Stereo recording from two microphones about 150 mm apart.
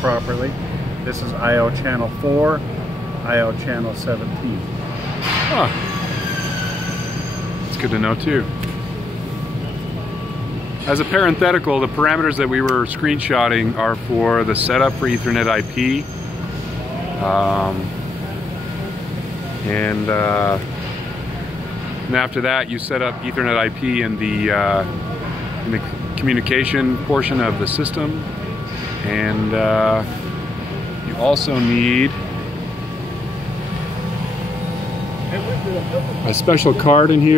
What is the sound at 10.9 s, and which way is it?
Speech, 15° left (ahead or behind).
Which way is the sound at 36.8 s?
40° left (ahead or behind).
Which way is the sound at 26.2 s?
5° right (ahead or behind).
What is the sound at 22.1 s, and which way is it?
Speech, centre (ahead or behind).